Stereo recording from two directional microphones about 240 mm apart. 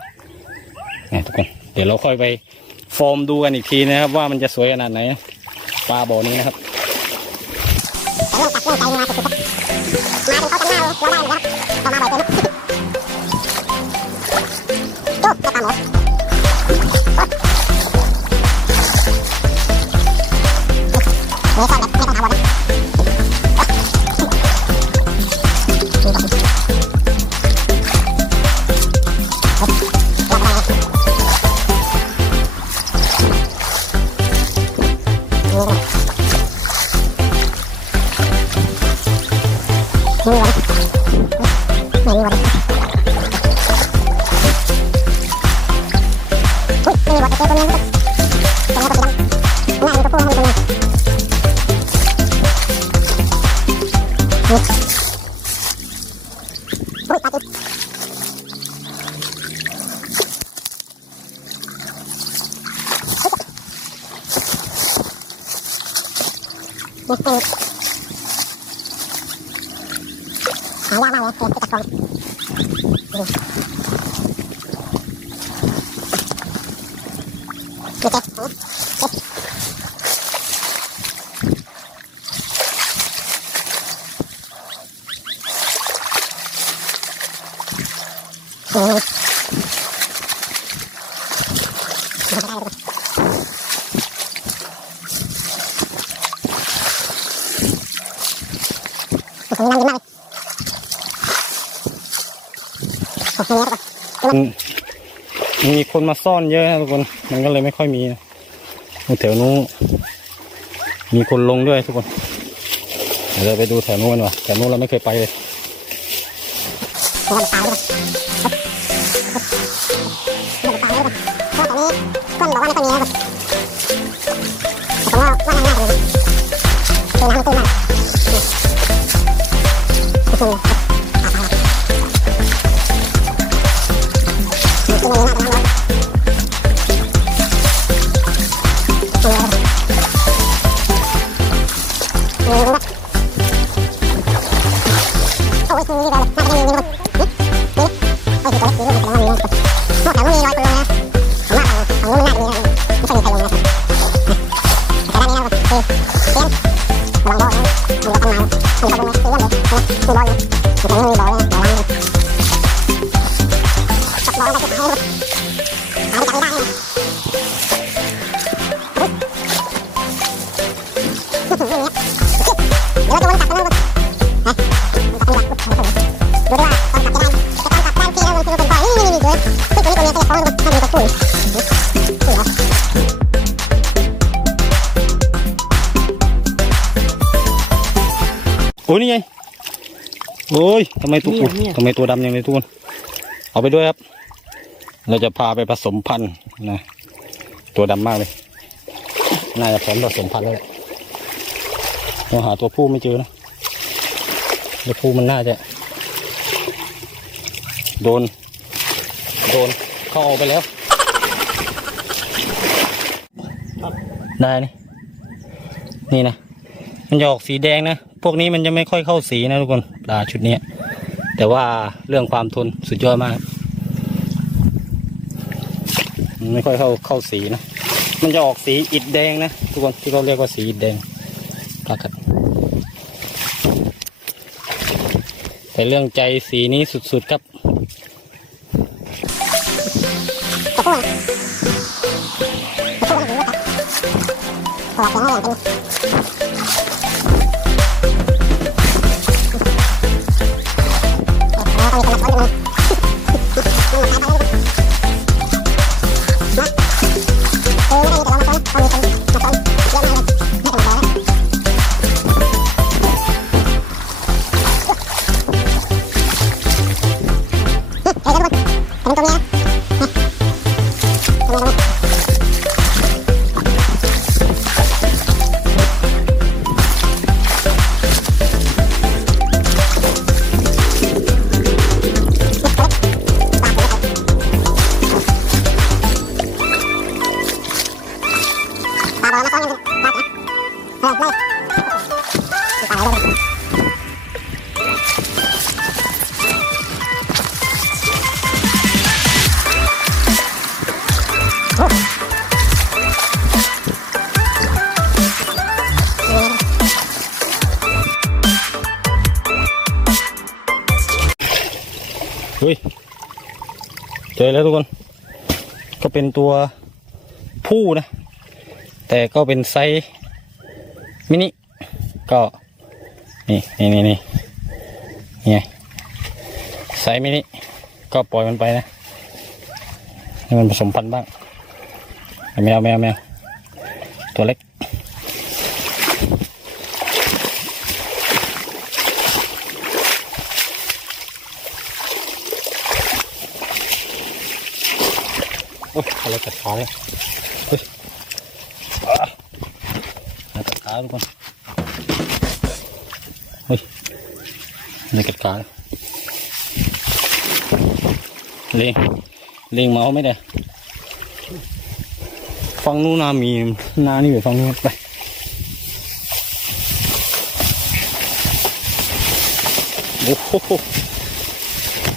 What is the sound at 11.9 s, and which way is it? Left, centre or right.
Speech, centre.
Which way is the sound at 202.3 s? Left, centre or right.
Left.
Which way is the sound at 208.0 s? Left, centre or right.
Centre.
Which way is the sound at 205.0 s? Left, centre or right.
Left.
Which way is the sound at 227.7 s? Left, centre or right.
Centre.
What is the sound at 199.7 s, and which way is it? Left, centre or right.
Speech, left.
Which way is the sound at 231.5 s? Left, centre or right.
Left.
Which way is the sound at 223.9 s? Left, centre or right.
Centre.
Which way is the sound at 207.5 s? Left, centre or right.
Left.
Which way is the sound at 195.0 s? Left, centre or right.
Centre.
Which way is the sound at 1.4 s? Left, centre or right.
Left.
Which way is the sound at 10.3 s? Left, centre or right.
Centre.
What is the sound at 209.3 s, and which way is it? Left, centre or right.
Speech, left.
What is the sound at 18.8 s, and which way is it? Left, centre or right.
Music, centre.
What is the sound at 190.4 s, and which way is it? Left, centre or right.
Speech, centre.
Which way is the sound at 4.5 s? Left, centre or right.
Left.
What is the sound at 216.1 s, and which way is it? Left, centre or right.
Speech, centre.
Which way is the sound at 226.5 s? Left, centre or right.
Centre.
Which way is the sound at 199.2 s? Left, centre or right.
Left.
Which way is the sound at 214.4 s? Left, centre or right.
Centre.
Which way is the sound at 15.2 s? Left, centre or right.
Centre.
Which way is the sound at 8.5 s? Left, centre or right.
Centre.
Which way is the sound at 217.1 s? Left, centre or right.
Centre.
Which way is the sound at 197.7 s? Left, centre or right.
Centre.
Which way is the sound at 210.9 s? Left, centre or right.
Centre.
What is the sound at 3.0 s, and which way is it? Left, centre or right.
Speech, centre.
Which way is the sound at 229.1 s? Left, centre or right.
Centre.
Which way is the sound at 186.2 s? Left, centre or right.
Centre.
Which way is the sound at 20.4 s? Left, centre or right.
Centre.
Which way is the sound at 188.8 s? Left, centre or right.
Centre.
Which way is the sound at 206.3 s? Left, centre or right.
Left.